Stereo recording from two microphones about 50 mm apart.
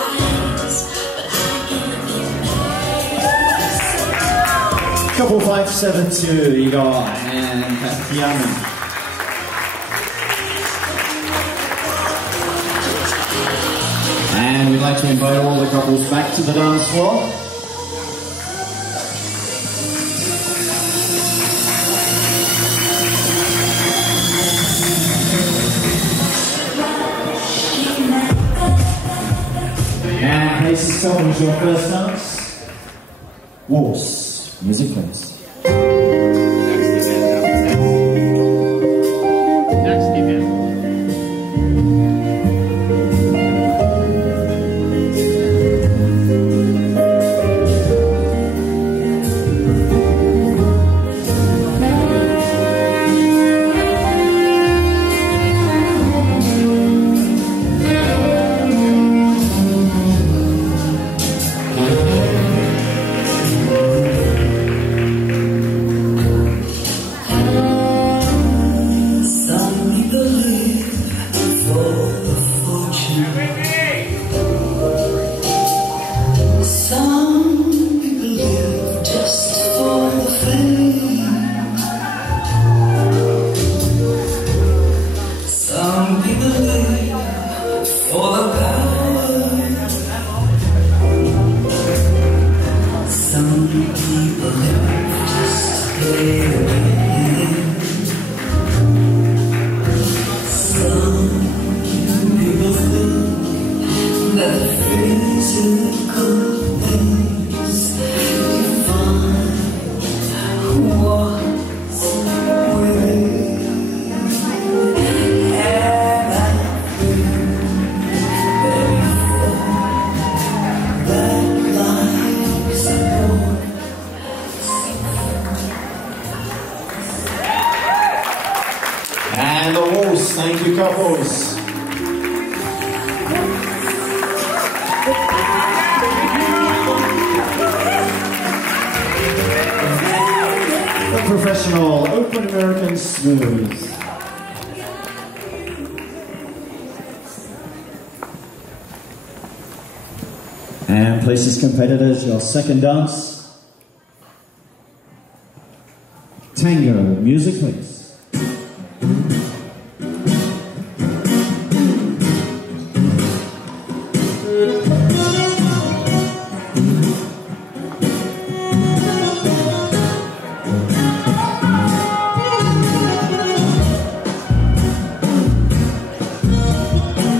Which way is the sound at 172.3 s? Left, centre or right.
Left.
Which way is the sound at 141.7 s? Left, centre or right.
Centre.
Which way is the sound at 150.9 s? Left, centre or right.
Left.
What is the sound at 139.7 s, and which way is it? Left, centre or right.
Music, left.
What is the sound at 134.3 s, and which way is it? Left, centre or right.
Music, left.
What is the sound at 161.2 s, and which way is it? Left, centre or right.
Music, left.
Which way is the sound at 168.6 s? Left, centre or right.
Left.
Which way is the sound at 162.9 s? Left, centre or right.
Left.